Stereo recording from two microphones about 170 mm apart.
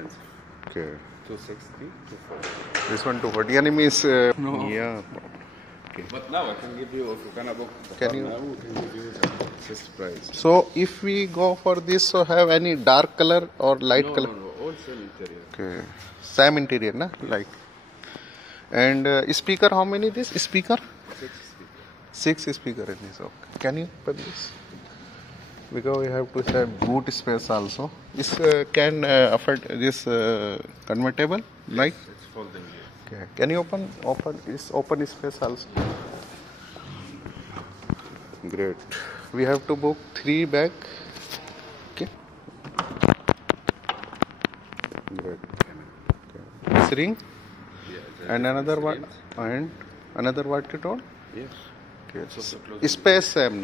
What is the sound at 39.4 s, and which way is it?
A man's voice, 5° right (ahead or behind).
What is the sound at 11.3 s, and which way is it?
Speech, 10° right (ahead or behind).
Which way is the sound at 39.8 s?
5° left (ahead or behind).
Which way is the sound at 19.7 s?
10° right (ahead or behind).